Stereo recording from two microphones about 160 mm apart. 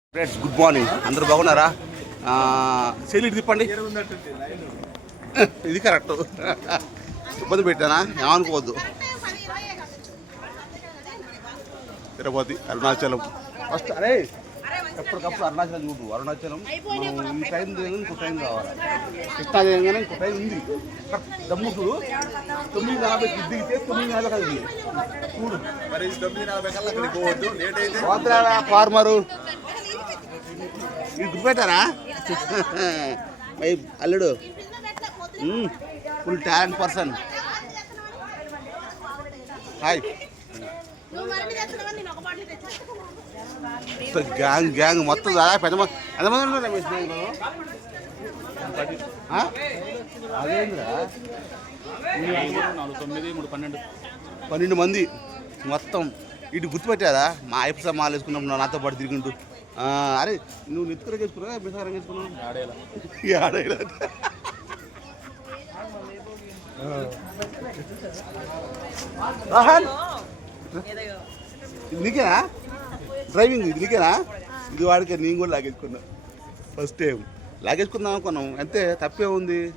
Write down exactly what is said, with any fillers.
Friends good morning, అందరూ బాగున్నారా? Salute తిప్పండి, ఇది కరెక్ట్. ఇబ్బంది పెట్టానా ఏమనుకోవద్దు. తిరుపతి, అరుణాచలం ఫస్ట్. అరే ఎప్పటికప్పుడు అరుణాచలం చూడు. అరుణాచలం ఈ టైం దిగంగానే ఇంకో టైం కావాలి, కృష్ణా దిగంగానే ఇంకో టైం ఉంది. దమ్ముకుడు తొమ్మిది నలభై దిగితే తొమ్మిది నలభై కదా చూడు. మరి తొమ్మిది నలభై కల్లా అక్కడికి పోవద్దు, లేట్ అయితే ఫార్మరు ఇది గుర్తుపెట్టారా? మై అల్లుడు full talent person. Hi gang gang మొత్తం దాదాపు పెద్ద ఎంతమంది ఉన్నారు రమేష్? అదేంద్రా తొమ్మిది మూడు పన్నెండు పన్నెండు మంది మొత్తం. ఇటు గుర్తుపెట్టారా? మా ఐపీ మాలు వేసుకున్నప్పుడు నాతో పాటు తిరిగింటూ. అరే నువ్వు నెత్తుకర చేసుకున్నా బిసారం చేసుకున్నావు? ఆడేలా నీకేనా డ్రైవింగ్? ఇది నీకేనా? ఇది వాడికే. నేను కూడా లాగేసుకున్నా ఫస్ట్ టైం. లాగేసుకుందాం అనుకున్నాం, అంతే, తప్పే ఉంది.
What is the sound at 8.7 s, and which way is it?
Speech, 25° left (ahead or behind).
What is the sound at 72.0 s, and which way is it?
A man's voice, 10° right (ahead or behind).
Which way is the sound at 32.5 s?
Centre (ahead or behind).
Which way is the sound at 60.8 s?
10° left (ahead or behind).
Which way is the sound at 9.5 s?
10° left (ahead or behind).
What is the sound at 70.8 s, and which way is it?
Speech, 15° left (ahead or behind).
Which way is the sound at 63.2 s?
5° right (ahead or behind).